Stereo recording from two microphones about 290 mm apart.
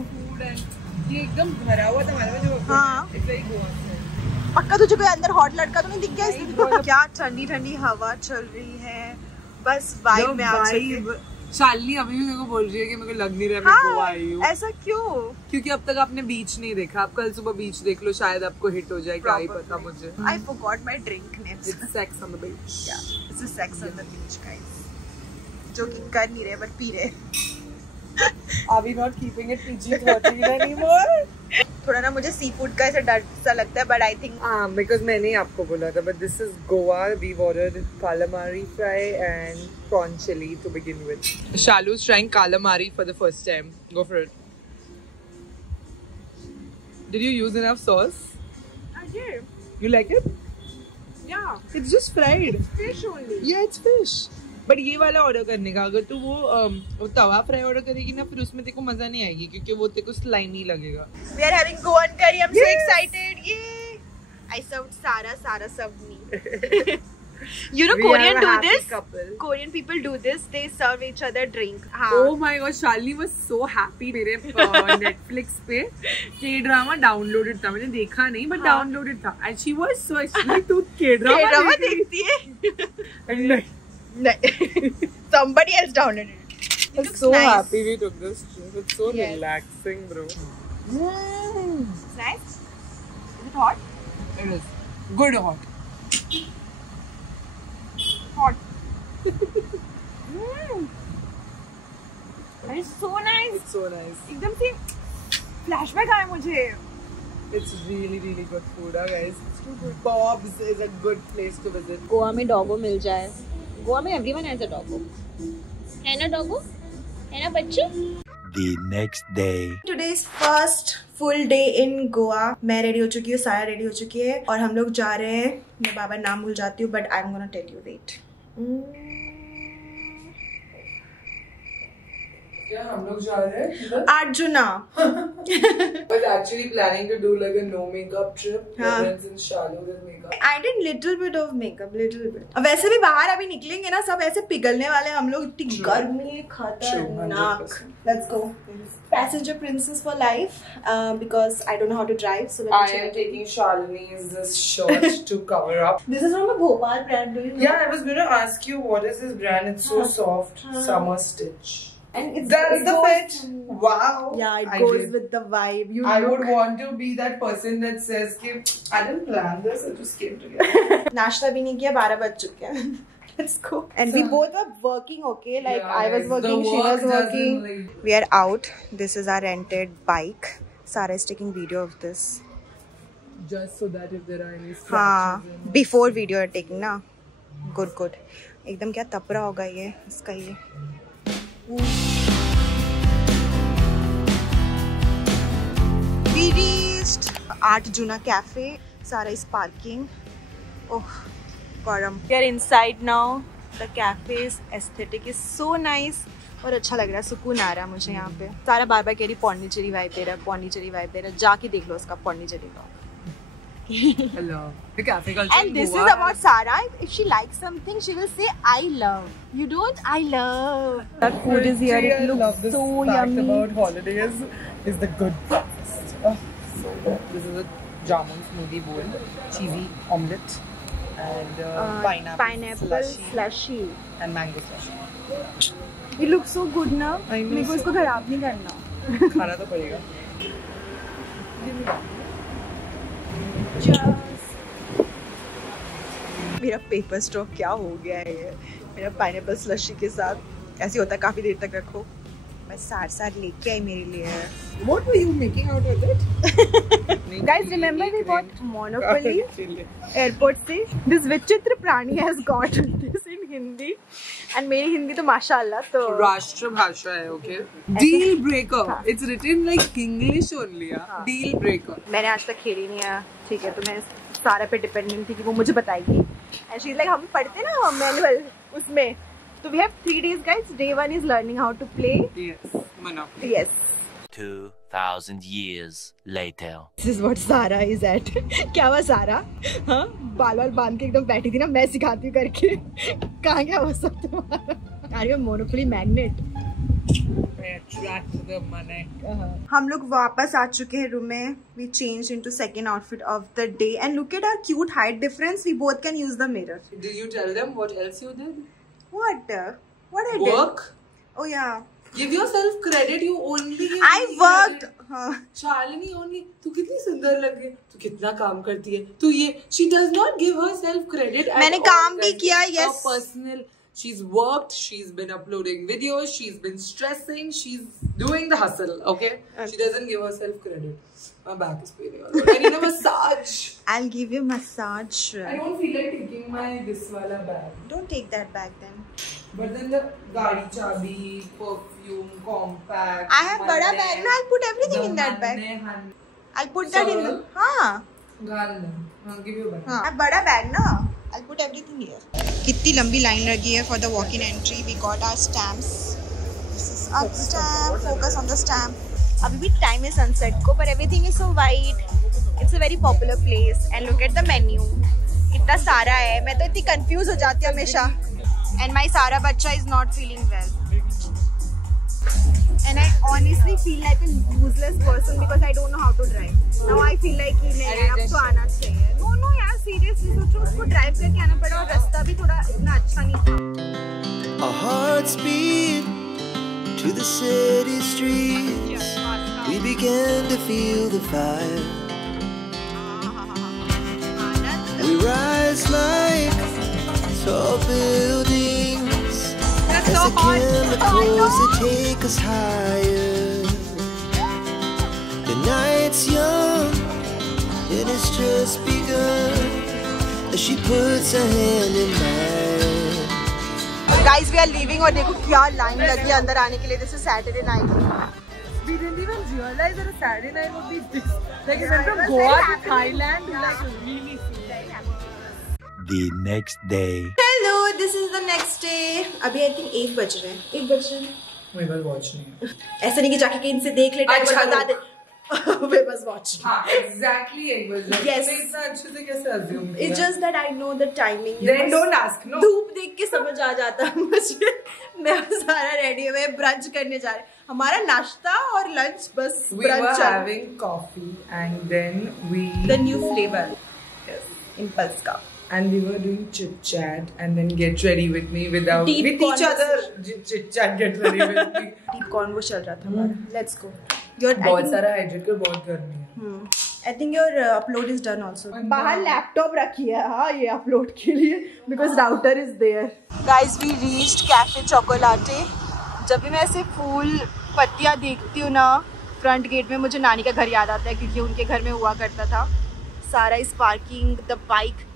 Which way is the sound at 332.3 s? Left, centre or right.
Centre.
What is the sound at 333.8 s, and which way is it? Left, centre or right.
A woman's voice, centre.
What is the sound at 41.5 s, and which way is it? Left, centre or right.
A woman's voice, centre.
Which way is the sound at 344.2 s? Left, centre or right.
Centre.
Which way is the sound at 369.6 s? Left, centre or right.
Centre.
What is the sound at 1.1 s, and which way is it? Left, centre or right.
Speech, right.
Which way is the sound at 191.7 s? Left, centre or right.
Centre.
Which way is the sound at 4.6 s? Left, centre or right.
Centre.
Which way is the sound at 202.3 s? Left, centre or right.
Centre.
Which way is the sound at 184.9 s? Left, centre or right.
Centre.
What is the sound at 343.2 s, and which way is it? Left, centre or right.
A child's voice, centre.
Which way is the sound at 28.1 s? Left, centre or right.
Centre.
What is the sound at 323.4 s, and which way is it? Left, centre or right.
Speech, centre.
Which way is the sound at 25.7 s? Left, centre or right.
Centre.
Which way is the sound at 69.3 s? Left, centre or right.
Centre.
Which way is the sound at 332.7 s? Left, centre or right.
Right.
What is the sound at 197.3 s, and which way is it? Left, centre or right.
A woman's voice, centre.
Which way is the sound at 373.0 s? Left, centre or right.
Centre.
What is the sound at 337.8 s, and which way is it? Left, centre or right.
A woman's voice, centre.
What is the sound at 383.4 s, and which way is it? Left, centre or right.
Music, centre.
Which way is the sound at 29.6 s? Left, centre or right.
Centre.